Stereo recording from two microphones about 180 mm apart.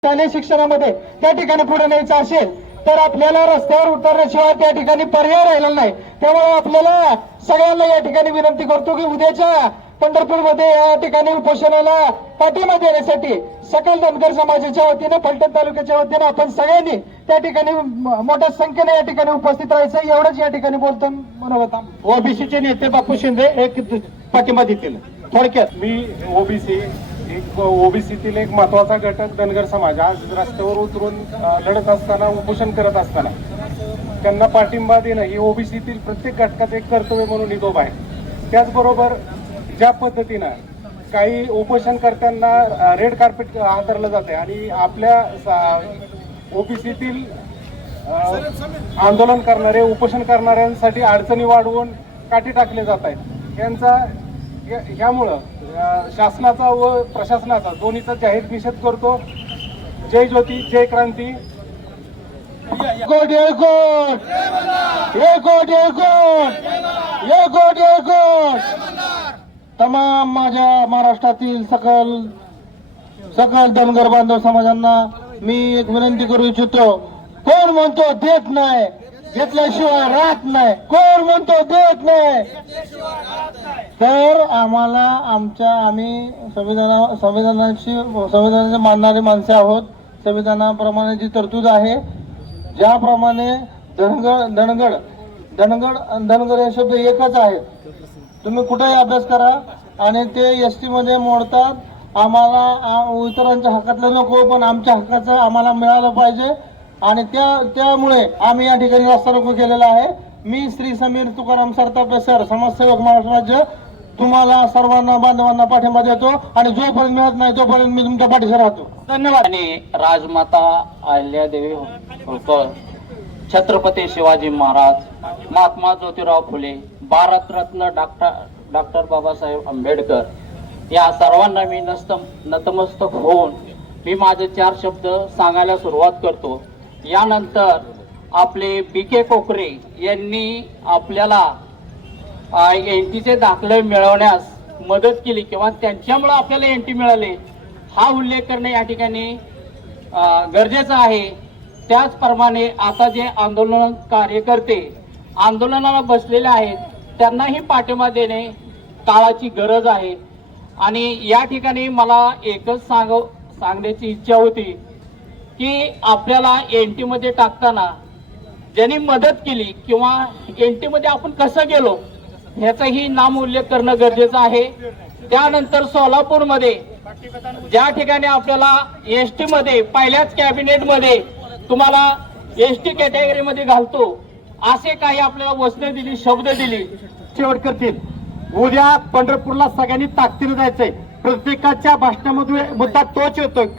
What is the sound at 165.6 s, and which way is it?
A man's voice, 30° right (ahead or behind).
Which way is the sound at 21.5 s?
35° right (ahead or behind).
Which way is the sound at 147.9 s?
35° right (ahead or behind).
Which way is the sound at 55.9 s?
40° right (ahead or behind).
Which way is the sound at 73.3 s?
30° right (ahead or behind).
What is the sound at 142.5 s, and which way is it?
A man's voice, 30° right (ahead or behind).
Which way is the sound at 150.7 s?
30° right (ahead or behind).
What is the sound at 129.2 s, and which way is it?
A man's voice, 35° right (ahead or behind).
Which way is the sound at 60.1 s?
30° right (ahead or behind).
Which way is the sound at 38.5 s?
35° right (ahead or behind).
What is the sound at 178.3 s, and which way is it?
A man's voice, 35° right (ahead or behind).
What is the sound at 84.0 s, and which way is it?
A man's voice, 35° right (ahead or behind).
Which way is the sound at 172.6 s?
30° right (ahead or behind).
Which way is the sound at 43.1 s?
30° right (ahead or behind).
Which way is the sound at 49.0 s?
35° right (ahead or behind).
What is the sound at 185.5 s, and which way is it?
A man's voice, 30° right (ahead or behind).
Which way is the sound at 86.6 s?
35° right (ahead or behind).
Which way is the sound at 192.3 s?
30° right (ahead or behind).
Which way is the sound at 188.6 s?
30° right (ahead or behind).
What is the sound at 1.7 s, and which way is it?
A man's voice, 40° right (ahead or behind).